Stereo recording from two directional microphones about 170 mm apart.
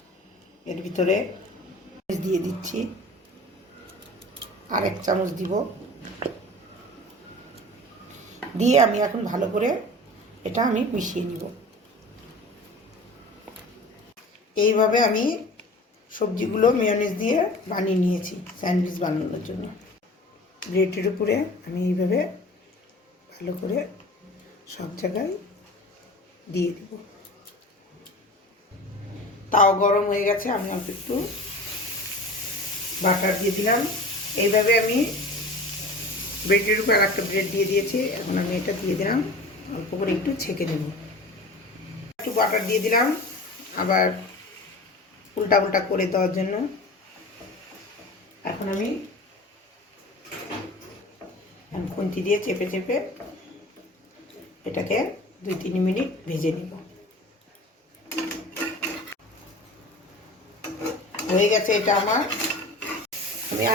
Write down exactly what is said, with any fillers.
এর ভিতরে দিয়ে দিচ্ছি, আর এক চামচ দিব, দিয়ে আমি এখন ভালো করে এটা আমি মিশিয়ে নিব। এইভাবে আমি সবজিগুলো মেয়োনেজ দিয়ে বানিয়ে নিয়েছি স্যান্ডউইচ বানানোর জন্য। ব্রেডের উপরে আমি এইভাবে ভালো করে সব জায়গায় দিয়ে দিব। তাও গরম হয়ে গেছে, আমি অল্প একটু বাটার দিয়ে দিলাম। এইভাবে আমি ব্রেডের উপরে আর একটা ব্রেড দিয়ে দিয়েছি। এখন আমি এটা দিয়ে দিলাম, অল্প করে একটু ছেঁকে দেব। একটু বাটার দিয়ে দিলাম, আবার উল্টা উল্টা করে দেওয়ার জন্য। এখন আমি খুন্তি দিয়ে চেপে চেপে এটাকে দুই তিন মিনিট ভেজে নিব। হয়ে গেছে এটা আমার।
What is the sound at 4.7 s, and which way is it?
A woman's voice, 50° right (ahead or behind).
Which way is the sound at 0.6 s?
45° left (ahead or behind).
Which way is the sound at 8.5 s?
45° right (ahead or behind).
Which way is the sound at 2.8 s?
45° right (ahead or behind).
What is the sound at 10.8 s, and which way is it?
A woman's voice, 50° right (ahead or behind).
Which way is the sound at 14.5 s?
55° left (ahead or behind).